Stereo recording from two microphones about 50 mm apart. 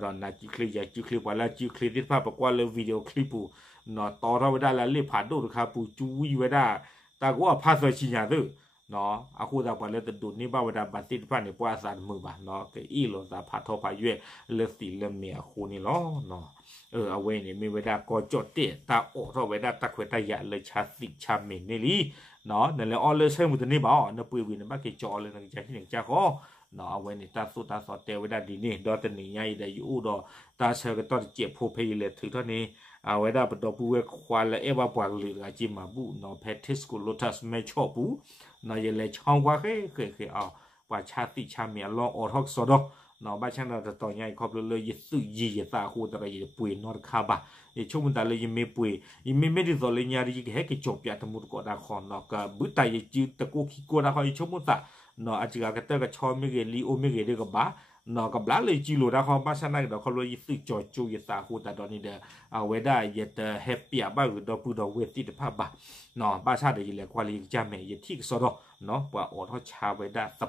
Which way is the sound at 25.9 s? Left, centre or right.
Left.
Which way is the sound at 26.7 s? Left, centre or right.
Centre.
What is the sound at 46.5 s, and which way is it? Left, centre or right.
Speech, centre.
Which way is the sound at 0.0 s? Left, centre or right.
Centre.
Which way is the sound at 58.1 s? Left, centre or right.
Centre.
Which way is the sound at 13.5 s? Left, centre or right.
Centre.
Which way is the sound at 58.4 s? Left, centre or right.
Centre.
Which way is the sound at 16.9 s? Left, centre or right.
Left.